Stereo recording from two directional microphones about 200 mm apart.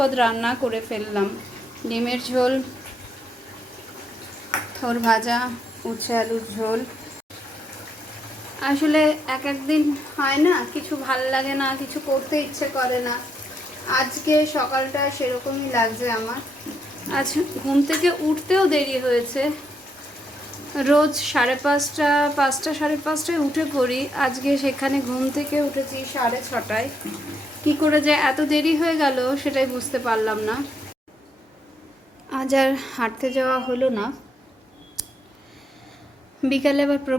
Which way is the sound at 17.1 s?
5° left (ahead or behind).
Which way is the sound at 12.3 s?
15° left (ahead or behind).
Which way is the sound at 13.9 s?
15° left (ahead or behind).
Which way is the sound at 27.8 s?
10° right (ahead or behind).